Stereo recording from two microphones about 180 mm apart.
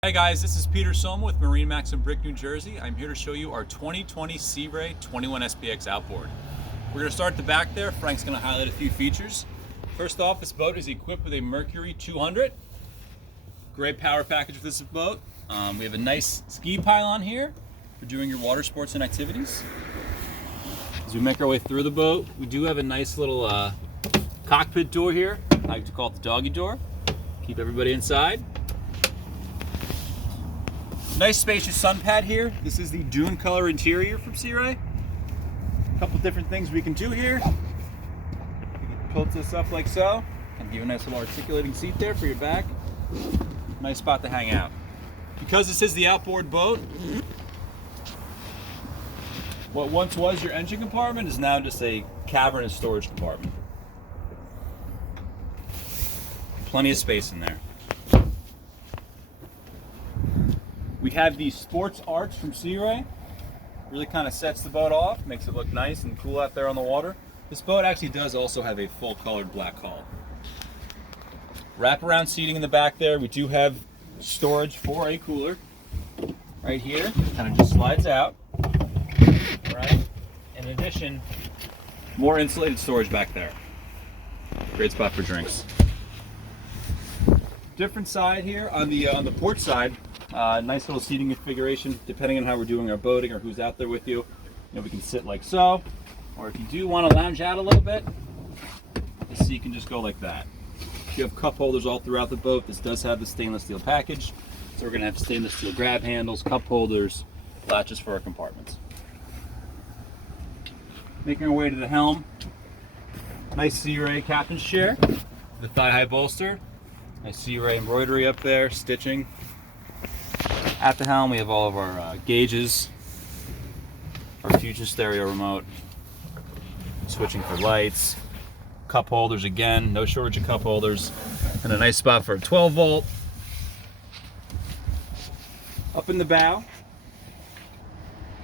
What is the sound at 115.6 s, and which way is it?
Speech, 75° right (ahead or behind).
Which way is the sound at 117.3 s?
30° right (ahead or behind).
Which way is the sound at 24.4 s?
10° left (ahead or behind).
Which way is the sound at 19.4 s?
65° right (ahead or behind).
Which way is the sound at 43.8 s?
15° right (ahead or behind).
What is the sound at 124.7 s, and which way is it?
Speech, 5° right (ahead or behind).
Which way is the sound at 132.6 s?
25° right (ahead or behind).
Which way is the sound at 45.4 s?
25° right (ahead or behind).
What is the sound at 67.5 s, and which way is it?
Speech, 30° right (ahead or behind).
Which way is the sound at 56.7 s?
60° right (ahead or behind).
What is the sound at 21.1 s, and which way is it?
Speech, 20° left (ahead or behind).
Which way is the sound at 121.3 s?
25° right (ahead or behind).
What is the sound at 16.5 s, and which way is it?
Speech, 35° right (ahead or behind).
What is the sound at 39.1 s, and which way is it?
Speech, 15° right (ahead or behind).